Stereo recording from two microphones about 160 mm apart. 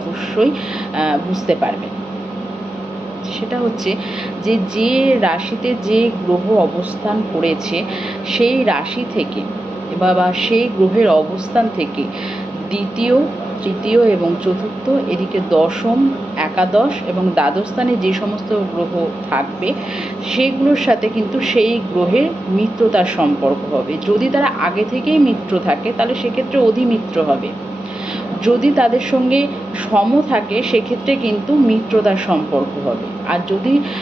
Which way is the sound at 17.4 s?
5° right (ahead or behind).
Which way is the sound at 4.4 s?
5° right (ahead or behind).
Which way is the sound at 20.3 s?
5° right (ahead or behind).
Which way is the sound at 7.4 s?
5° right (ahead or behind).